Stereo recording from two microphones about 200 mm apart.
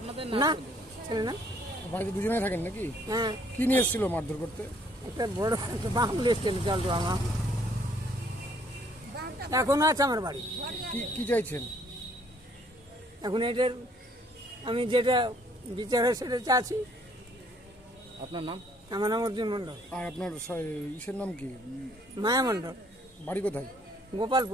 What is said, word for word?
না ছেলে না বাড়িতে দুজনে থাকেন নাকি? হ্যাঁ। কি নিয়ে এসেছিল মারধর করতে? একটা বড় বাংলা এসেছিল জল আমার এখনো আছে আমার বাড়ি। কি চাইছেন এখন? এটার আমি যেটা বিচার হয় সেটা চাচ্ছি। আপনার নাম? আমার নাম অর্জুন মন্ডল। আর আপনার ইসের নাম কি? মায়া মন্ডল। বাড়ি কোথায়? গোপালপুর।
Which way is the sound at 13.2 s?
25° right (ahead or behind).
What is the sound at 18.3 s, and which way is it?
Speech, 25° right (ahead or behind).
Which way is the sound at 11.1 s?
10° left (ahead or behind).